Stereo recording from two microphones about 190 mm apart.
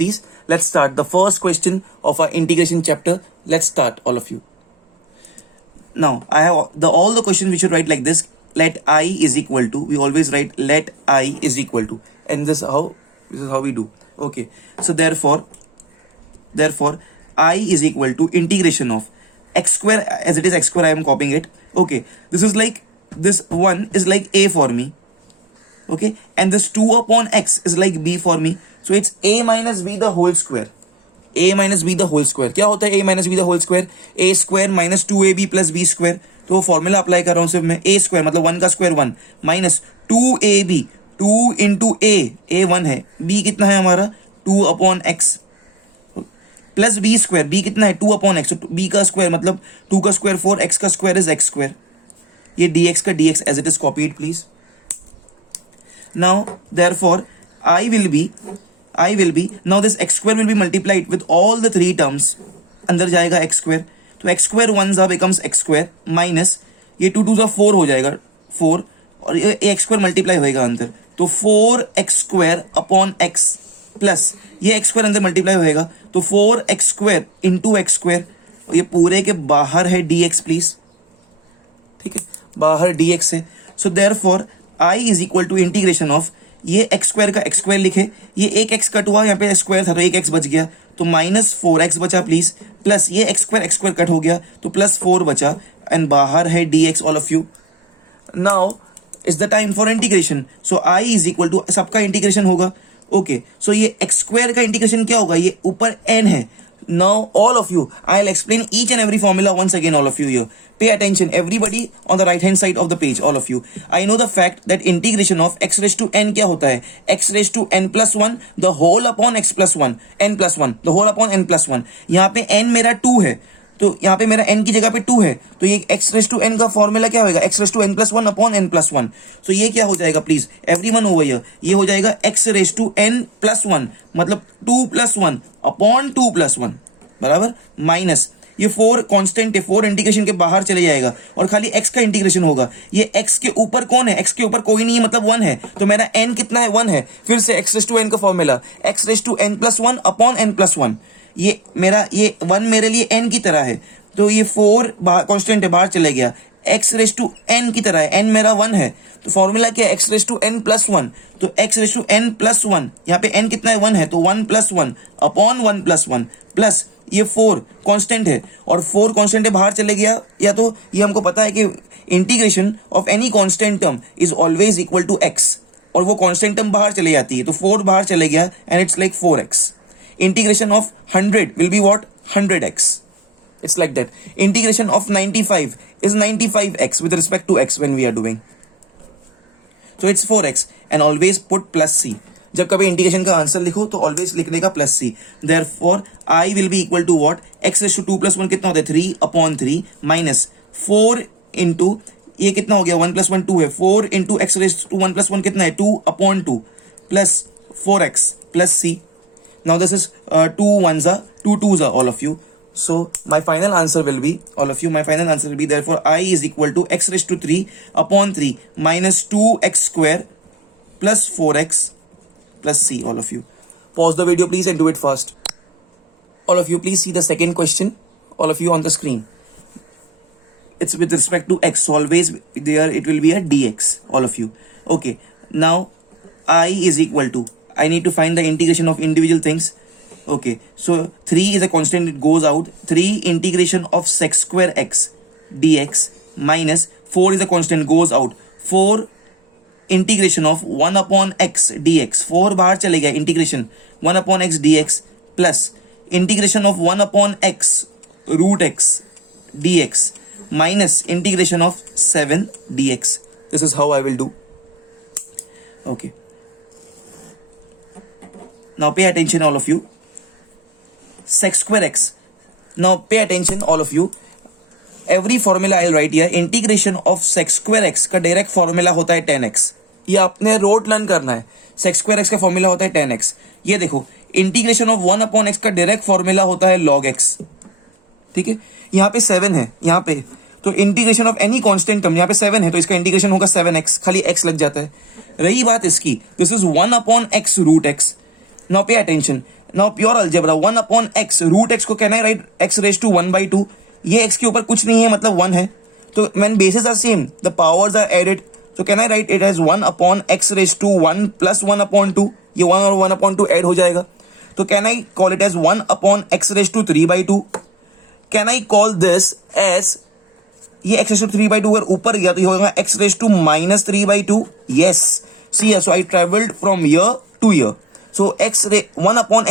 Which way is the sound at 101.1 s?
80° left.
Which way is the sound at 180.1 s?
55° left (ahead or behind).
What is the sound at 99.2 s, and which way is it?
Speech, 55° left (ahead or behind).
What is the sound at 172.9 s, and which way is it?
Speech, 55° left (ahead or behind).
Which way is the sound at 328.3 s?
20° left (ahead or behind).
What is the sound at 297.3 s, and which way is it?
Speech, 50° left (ahead or behind).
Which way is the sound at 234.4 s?
90° left.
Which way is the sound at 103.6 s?
65° left (ahead or behind).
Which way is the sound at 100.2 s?
90° left.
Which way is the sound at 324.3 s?
40° left (ahead or behind).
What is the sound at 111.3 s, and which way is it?
Speech, 25° left (ahead or behind).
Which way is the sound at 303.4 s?
40° left (ahead or behind).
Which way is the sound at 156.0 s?
55° left (ahead or behind).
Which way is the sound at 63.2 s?
80° left.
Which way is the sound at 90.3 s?
85° left.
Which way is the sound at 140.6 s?
60° left (ahead or behind).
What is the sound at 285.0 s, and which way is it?
Speech, 35° left (ahead or behind).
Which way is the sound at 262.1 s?
75° left (ahead or behind).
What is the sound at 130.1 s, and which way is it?
Speech, 35° left (ahead or behind).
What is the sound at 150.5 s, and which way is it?
Speech, 50° left (ahead or behind).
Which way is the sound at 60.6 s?
90° left.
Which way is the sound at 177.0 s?
30° left (ahead or behind).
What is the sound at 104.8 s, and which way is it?
Speech, 40° left (ahead or behind).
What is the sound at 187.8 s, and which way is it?
Speech, 40° left (ahead or behind).